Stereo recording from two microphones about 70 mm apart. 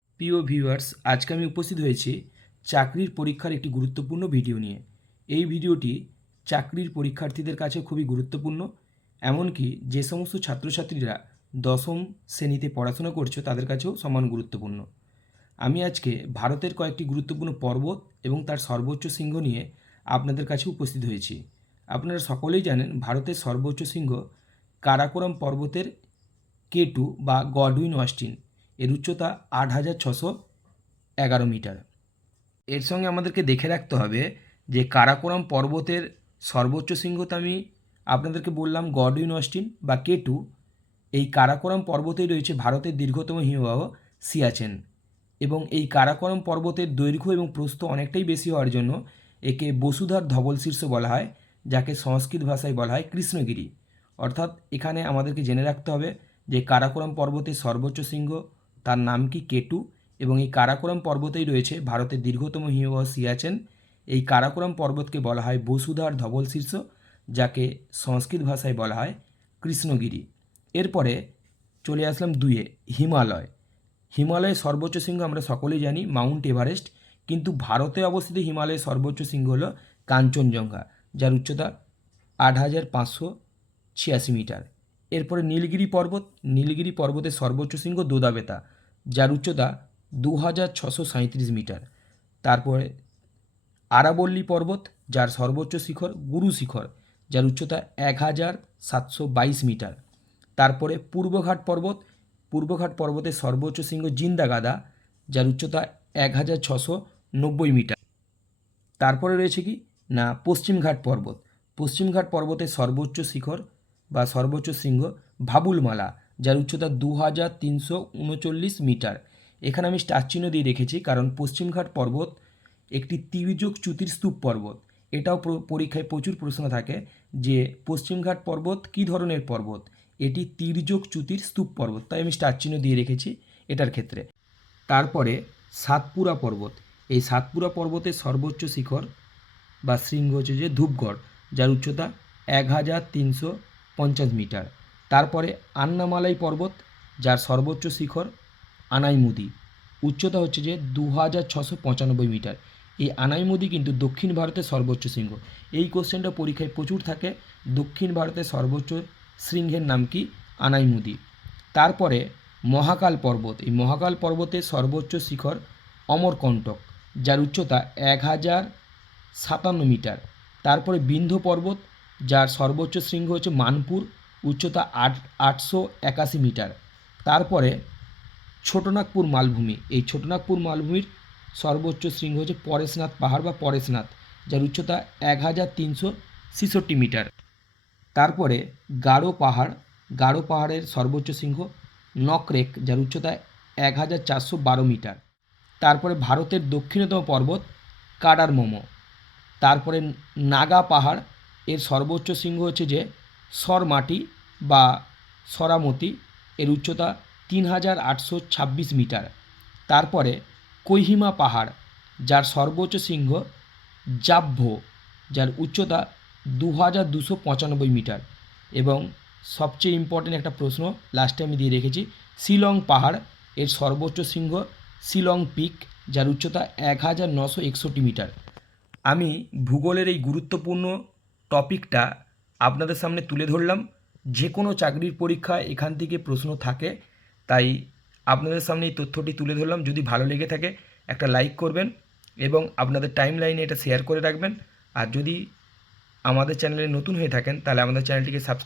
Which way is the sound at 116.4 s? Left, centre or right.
Left.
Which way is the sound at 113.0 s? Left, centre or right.
Left.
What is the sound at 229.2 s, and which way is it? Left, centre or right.
A man's voice, left.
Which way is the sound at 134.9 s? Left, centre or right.
Left.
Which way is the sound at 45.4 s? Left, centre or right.
Left.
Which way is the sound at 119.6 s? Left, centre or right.
Left.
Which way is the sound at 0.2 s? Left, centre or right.
Left.